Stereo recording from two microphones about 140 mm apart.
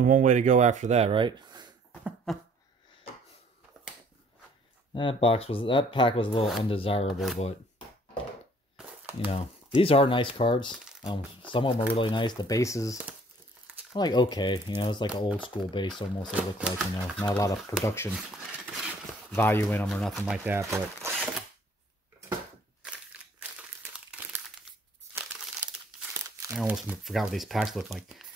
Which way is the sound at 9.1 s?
20° right (ahead or behind).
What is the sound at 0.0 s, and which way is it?
Speech, 65° right (ahead or behind).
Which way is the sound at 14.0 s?
30° left (ahead or behind).